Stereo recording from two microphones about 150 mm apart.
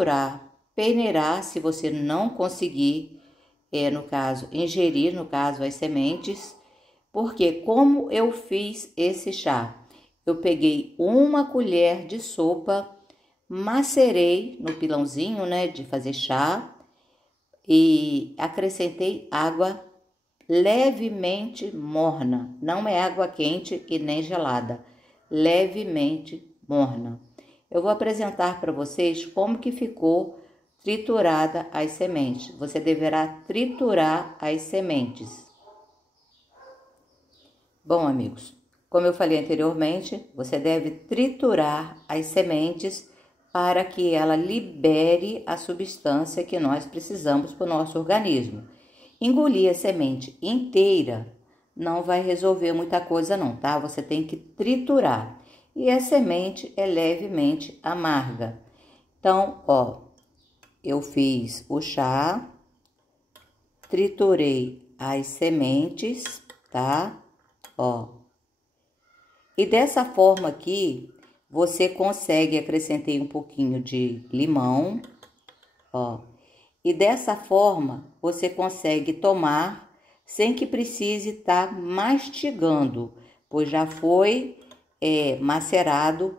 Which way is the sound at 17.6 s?
Centre (ahead or behind).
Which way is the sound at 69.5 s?
10° left (ahead or behind).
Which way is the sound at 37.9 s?
5° left (ahead or behind).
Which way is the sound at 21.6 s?
5° left (ahead or behind).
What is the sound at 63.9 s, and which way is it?
Speech, 10° left (ahead or behind).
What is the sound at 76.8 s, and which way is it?
A woman's voice, 10° left (ahead or behind).